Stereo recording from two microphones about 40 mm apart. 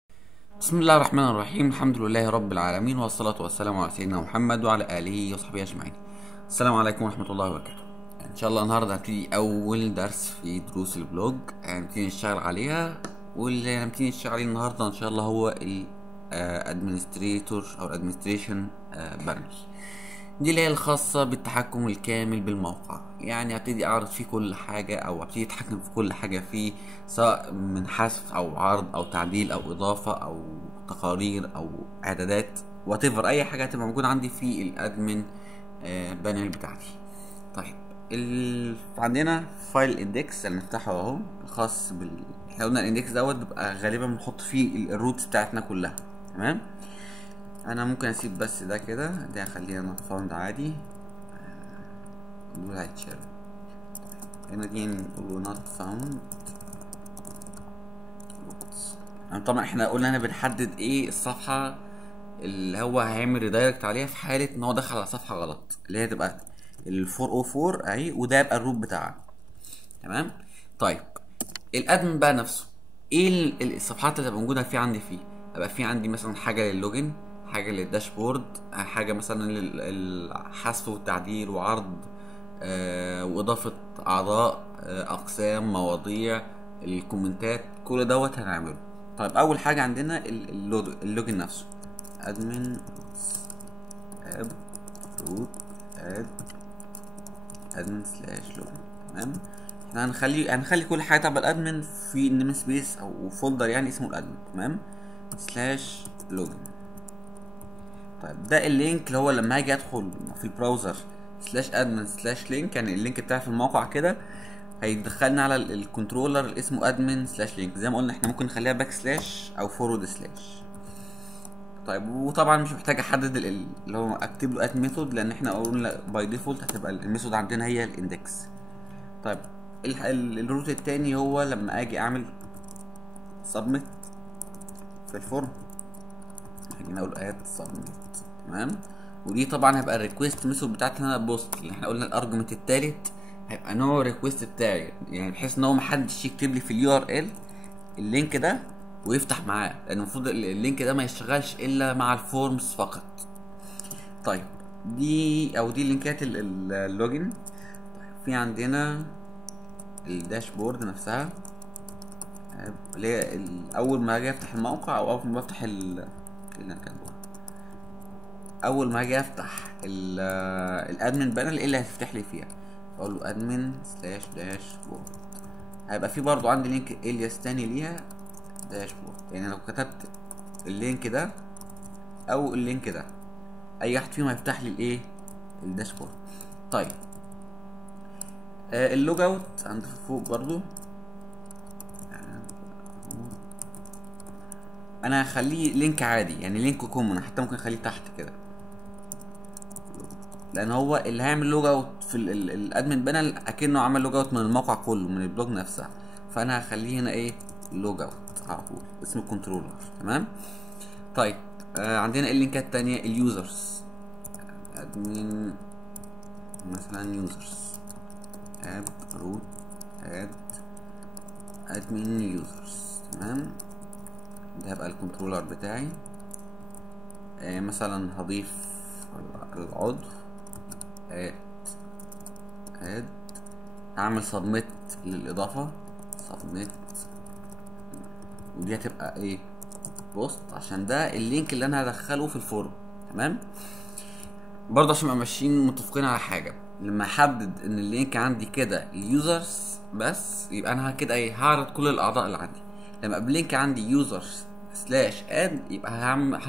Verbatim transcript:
بسم الله الرحمن الرحيم. الحمد لله رب العالمين، والصلاة والسلام على سيدنا محمد وعلى آله وصحبه أجمعين. السلام عليكم ورحمة الله وبركاته. إن شاء الله النهاردة هبتدي أول درس في دروس البلوج، هنبتدي نشتغل عليها، واللي هنبتدي نشتغل عليه النهاردة إن شاء الله هو الادمنستريتور أو الادمنستريشن بانل. دي اللي هي الخاصة بالتحكم الكامل بالموقع، يعني هبتدي أعرض فيه كل حاجة أو هبتدي أتحكم في كل حاجة فيه، سواء من حذف أو عرض أو تعديل أو إضافة أو تقارير أو إعدادات whatever، أي حاجة هتبقى موجودة عندي في الأدمن بانل بتاعتي. طيب ال... عندنا فايل اندكس اللي نفتحه اهو، الخاص بال احنا قلنا الاندكس دوت بيبقى غالبا بنحط فيه الروتس بتاعتنا كلها. تمام، انا ممكن اسيب بس ده كده، ده هخليها نوت فاوند عادي، دول هيتشالوا. هنا دي نقول نوت فاوند روتس. طبعا احنا قلنا هنا بنحدد ايه الصفحه اللي هو هيعمل ريدايركت عليها في حاله ان هو دخل على صفحه غلط، اللي هي تبقى ال أربعمية وأربعة اهي، وده يبقى الروت بتاعنا. تمام. طيب الادمن بقى نفسه ايه الصفحات اللي هتبقى موجوده فيه عندي؟ فيه هيبقى في عندي مثلا حاجه للوجن، حاجه للداشبورد، حاجه مثلا للحذف والتعديل وعرض آه واضافه اعضاء آه اقسام مواضيع الكومنتات، كل دوت هنعمله. طيب اول حاجه عندنا اللوجن نفسه، ادمن اب روت اد ادمن سلاش لوجن. تمام، احنا هنخلي هنخلي كل حاجه تبع الادمن في نيم سبيس او فولدر يعني اسمه الادمن. تمام، سلاش لوجن. طيب ده اللينك اللي هو لما هاجي ادخل في البراوزر سلاش ادمن سلاش لينك، يعني اللينك بتاعي في الموقع كده هيدخلنا على الكنترولر اللي اسمه ادمن سلاش لينك. زي ما قلنا احنا ممكن نخليها باك سلاش او فورورد سلاش. طيب وطبعا مش محتاج احدد اللي هو اكتب له ات ميثود، لان احنا قلنا باي ديفولت هتبقى الميثود عندنا هي الاندكس. طيب الروت التاني هو لما اجي اعمل سبميت في الفورم، هاجي نقول اد سبميت. تمام، ودي طبعا هيبقى الريكوست ميثود بتاعتنا بوست، اللي احنا قلنا الارجمنت التالت هيبقى نوع الريكوست بتاعي، يعني بحيث ان هو محدش يكتب لي في اليو ار ال اللينك ده ويفتح معاه، لان المفروض اللينك ده ما يشتغلش الا مع الفورمز فقط. طيب دي او دي لينكات اللوجن. في عندنا الداشبورد نفسها، اللي هي اول ما اجي افتح الموقع او اول ما بفتح ال اول ما اجي افتح الادمن بانل، ايه اللي هتفتح لي فيها؟ اقول له ادمن سلاش داشبورد. هيبقى في برضو عندي لينك الياس تاني ليها داشبورد، يعني لو كتبت اللينك ده او اللينك ده اي واحد فيهم هيفتح لي الايه؟ الداشبورد. طيب آه اللوج اوت عند فوق برضو انا هخليه لينك عادي، يعني لينك كومن، حتى ممكن اخليه تحت كده، لان هو اللي هيعمل لوج اوت في الادمن بانل اكنه عمل لوج اوت من الموقع كله، من البلوج نفسها، فانا هخليه هنا ايه؟ لوج اوت على طول، اسم الكنترولر. تمام. طيب آه عندنا اللينكات التانية اليوزرز، ادمن مثلا يوزرز اب روت اد ادمن يوزرز. تمام، ده هيبقى الكنترولر بتاعي. آه مثلا هضيف العضو اد اد اعمل سبميت للاضافه سبميت، ودي هتبقى ايه؟ بوست، عشان ده اللينك اللي انا هدخله في الفورم. تمام، برضه عشان نبقى ماشيين متفقين على حاجه، لما احدد ان اللينك عندي كده اليوزرز بس، يبقى انا كده ايه؟ هعرض كل الاعضاء اللي عندي. لما ابقى لينك عندي يوزرز سلاش اد، يبقى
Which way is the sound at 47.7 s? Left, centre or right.
Centre.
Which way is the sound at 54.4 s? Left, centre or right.
Centre.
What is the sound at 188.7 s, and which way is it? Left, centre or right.
Speech, centre.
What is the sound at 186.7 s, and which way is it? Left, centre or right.
Speech, centre.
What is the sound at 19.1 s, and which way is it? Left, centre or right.
Speech, centre.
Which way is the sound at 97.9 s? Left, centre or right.
Centre.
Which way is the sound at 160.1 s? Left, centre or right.
Centre.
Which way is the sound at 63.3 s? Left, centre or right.
Left.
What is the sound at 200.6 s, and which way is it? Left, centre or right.
Speech, centre.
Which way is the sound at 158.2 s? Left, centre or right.
Centre.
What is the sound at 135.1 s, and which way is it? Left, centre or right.
A man's voice, centre.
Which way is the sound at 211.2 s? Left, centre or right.
Centre.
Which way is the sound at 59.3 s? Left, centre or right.
Centre.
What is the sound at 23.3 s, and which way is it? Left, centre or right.
Speech, centre.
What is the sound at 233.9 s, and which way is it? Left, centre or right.
A man's voice, centre.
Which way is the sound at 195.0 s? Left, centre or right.
Centre.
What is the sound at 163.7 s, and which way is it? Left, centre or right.
Speech, centre.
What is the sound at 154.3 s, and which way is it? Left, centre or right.
Speech, centre.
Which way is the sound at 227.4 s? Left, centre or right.
Centre.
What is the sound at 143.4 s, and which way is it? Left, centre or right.
Speech, left.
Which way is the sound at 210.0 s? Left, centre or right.
Centre.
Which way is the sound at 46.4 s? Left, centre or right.
Centre.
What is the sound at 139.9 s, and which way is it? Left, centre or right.
Speech, centre.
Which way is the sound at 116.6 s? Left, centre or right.
Centre.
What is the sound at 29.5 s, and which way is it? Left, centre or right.
Speech, centre.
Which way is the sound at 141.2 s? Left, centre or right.
Centre.